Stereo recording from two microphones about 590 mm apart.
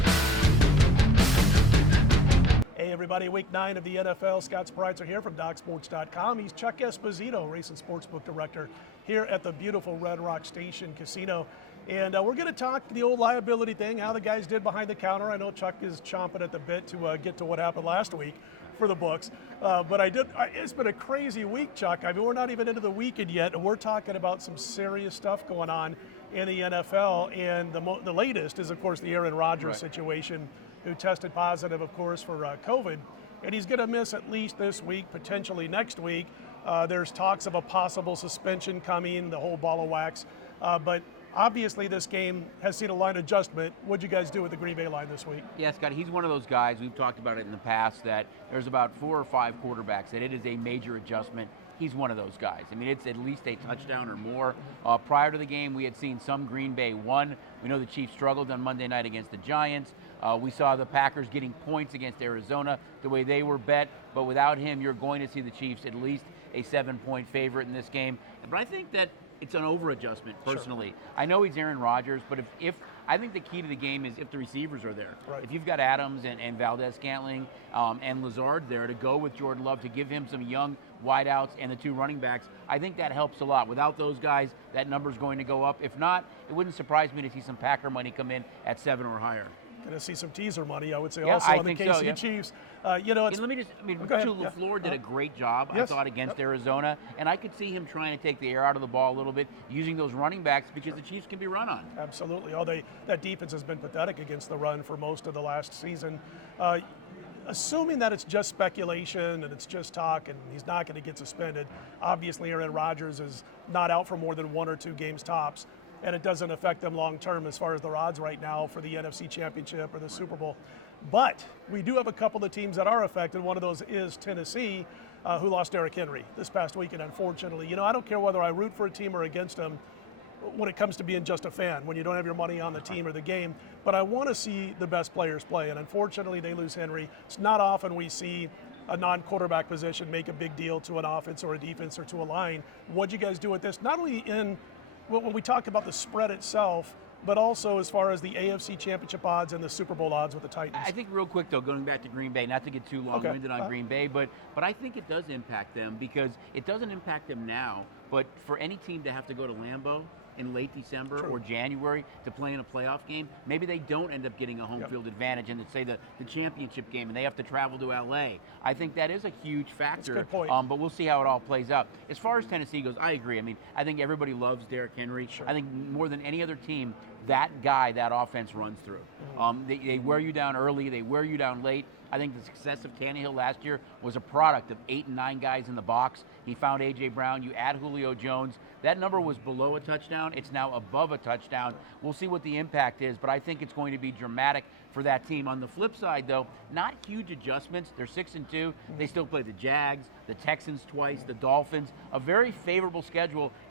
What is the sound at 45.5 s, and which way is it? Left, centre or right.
A man's voice, right.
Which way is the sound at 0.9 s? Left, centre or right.
Centre.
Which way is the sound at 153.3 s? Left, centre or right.
Right.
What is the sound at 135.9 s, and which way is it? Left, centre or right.
A man's voice, left.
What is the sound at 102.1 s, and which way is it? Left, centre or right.
Speech, left.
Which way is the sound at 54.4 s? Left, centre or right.
Right.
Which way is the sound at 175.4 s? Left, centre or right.
Right.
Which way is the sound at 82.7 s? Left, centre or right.
Right.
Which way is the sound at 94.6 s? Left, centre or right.
Right.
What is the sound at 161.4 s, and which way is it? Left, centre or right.
Speech, right.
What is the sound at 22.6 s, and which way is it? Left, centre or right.
Speech, left.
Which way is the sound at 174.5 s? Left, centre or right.
Centre.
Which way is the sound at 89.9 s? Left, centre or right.
Left.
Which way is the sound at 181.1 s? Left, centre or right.
Right.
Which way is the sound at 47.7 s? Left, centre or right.
Right.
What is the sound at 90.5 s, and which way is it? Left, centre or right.
Speech, left.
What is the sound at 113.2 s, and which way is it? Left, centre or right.
A man's voice, left.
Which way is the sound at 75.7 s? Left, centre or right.
Right.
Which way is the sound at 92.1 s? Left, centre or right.
Left.